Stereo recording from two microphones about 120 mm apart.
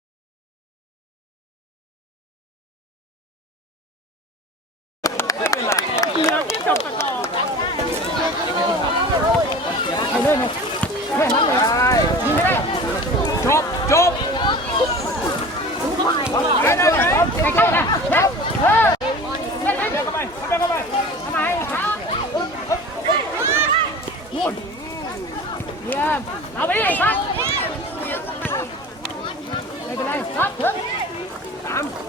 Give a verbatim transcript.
เหลือที่จบกันต่อไปเลยไหมไม่รับเลยยิงไม่ได้จบจบไปได้ไหมใกล้ๆนะเฮ้ยเล่นเดินเข้าไปเดินเข้าไปทำไมพูดเยี่ยมเอาไปดิครับไม่เป็นไรครับสาม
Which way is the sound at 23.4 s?
20° right (ahead or behind).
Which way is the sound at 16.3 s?
25° left (ahead or behind).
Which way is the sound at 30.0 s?
15° left (ahead or behind).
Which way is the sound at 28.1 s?
15° left (ahead or behind).